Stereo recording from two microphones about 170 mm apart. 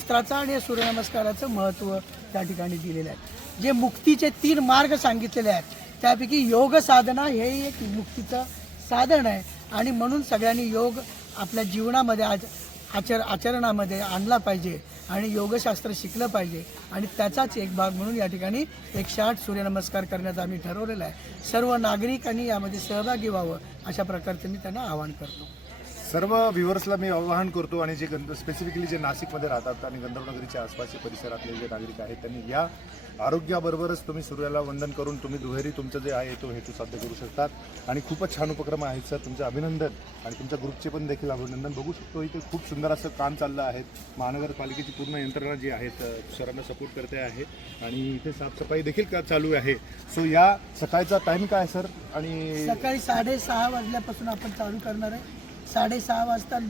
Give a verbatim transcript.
शास्त्राचं आणि सूर्यनमस्काराचं महत्त्व त्या ठिकाणी दिलेलं आहे। जे मुक्तीचे तीन मार्ग सांगितलेले आहेत त्यापैकी योग साधना हे एक मुक्तीचं साधन आहे आणि म्हणून सगळ्यांनी योग आपल्या जीवनामध्ये आज आचर आचरणामध्ये आणला पाहिजे आणि योगशास्त्र शिकलं पाहिजे आणि त्याचाच एक भाग म्हणून या ठिकाणी एकशे आठ सूर्यनमस्कार करण्याचं आम्ही ठरवलेलं आहे। सर्व नागरिकांनी यामध्ये सहभागी व्हावं अशा प्रकारचं मी त्यांना आवाहन करतो। सर्व व्ह्युअर्सला मी आवाहन करतो आणि जे गंध स्पेसिफिकली जे नाशिकमध्ये राहतात आणि गंधर्वनगरीच्या आसपासच्या परिसरातले जे नागरिक आहेत त्यांनी या आरोग्याबरोबरच तुम्ही सूर्याला वंदन करून तुम्ही दुहेरी तुमचं जे आहे तो हेतू साध्य करू शकतात आणि खूपच छान उपक्रम आहेत सर, तुमचं अभिनंदन आणि तुमच्या ग्रुपचे पण देखील अभिनंदन। बघू शकतो इथे खूप सुंदर असं काम चाललं आहे। महानगरपालिकेची पूर्ण यंत्रणा जी आहेत सरांना सपोर्ट करते आहे आणि इथे साफसफाई देखील का चालू आहे। सो या सकाळचा टाईम काय सर? आणि सकाळी साडेसहा वाजल्यापासून आपण चालू करणार आहे। साडेसहा वाजता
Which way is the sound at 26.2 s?
25° left (ahead or behind).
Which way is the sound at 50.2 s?
45° left (ahead or behind).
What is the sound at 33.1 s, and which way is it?
Speech, 15° left (ahead or behind).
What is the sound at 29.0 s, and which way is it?
Speech, 20° left (ahead or behind).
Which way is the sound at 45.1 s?
70° left (ahead or behind).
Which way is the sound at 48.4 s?
85° left.